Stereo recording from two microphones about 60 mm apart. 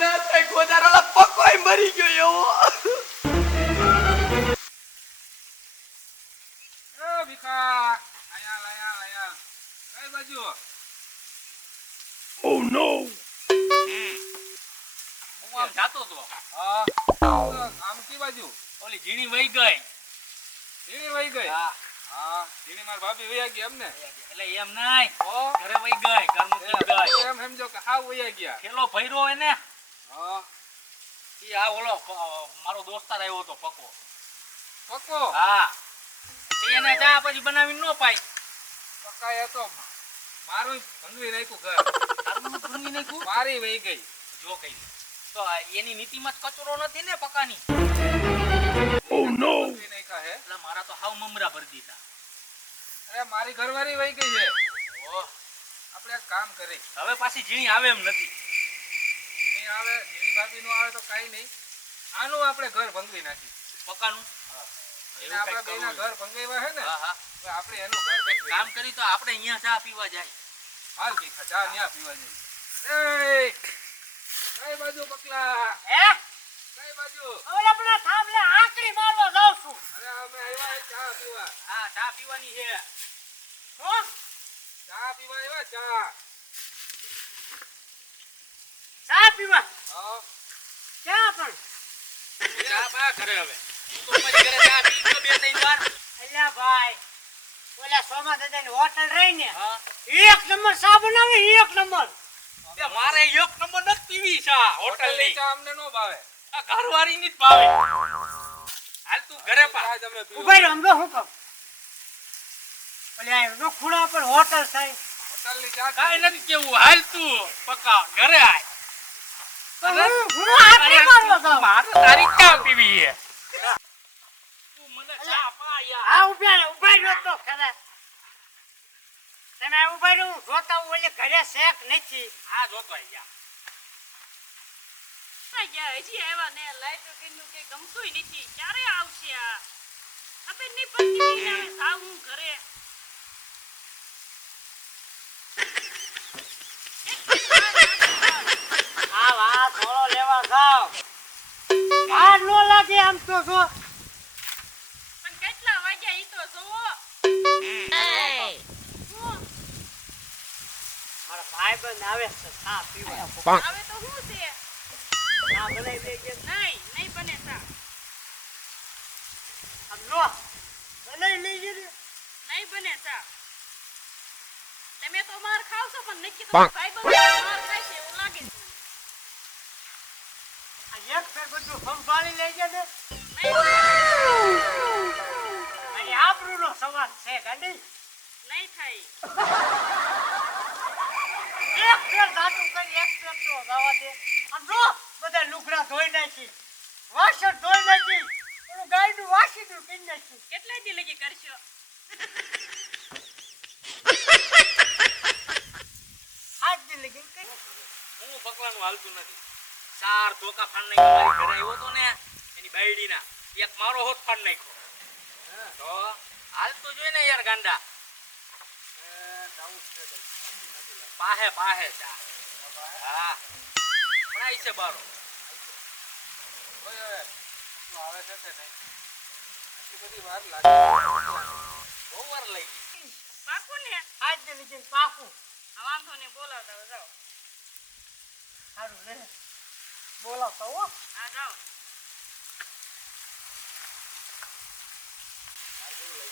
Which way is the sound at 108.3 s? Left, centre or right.
Centre.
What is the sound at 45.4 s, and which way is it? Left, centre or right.
Speech, centre.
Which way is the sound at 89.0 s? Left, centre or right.
Centre.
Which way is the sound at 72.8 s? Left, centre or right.
Right.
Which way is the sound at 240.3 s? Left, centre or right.
Centre.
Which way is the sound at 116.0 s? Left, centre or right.
Centre.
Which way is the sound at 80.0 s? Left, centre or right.
Centre.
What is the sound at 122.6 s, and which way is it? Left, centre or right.
Speech, centre.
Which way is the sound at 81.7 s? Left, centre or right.
Centre.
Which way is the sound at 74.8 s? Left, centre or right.
Right.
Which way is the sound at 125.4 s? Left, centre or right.
Left.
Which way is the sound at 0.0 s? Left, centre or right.
Centre.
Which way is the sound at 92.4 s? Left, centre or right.
Centre.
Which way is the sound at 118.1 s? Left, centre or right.
Centre.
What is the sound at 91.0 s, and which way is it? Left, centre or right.
Frying, centre.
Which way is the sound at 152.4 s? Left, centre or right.
Centre.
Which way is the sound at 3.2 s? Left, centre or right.
Centre.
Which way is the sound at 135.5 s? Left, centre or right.
Centre.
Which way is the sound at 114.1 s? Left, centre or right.
Right.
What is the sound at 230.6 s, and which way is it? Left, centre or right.
Boing, centre.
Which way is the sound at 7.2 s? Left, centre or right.
Centre.